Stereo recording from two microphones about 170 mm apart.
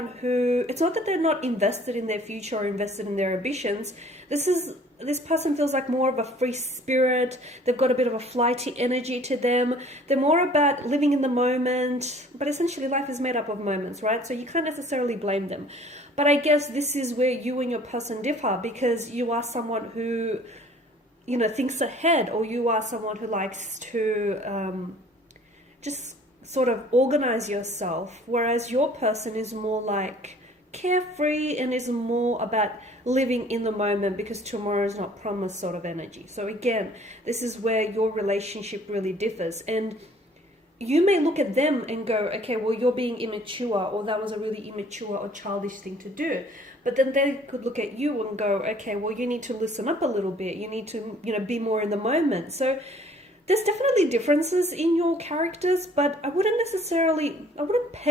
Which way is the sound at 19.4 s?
40° right (ahead or behind).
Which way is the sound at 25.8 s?
40° right (ahead or behind).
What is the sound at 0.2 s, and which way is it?
A woman's voice, 40° right (ahead or behind).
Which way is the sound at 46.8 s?
50° right (ahead or behind).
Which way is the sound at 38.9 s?
40° right (ahead or behind).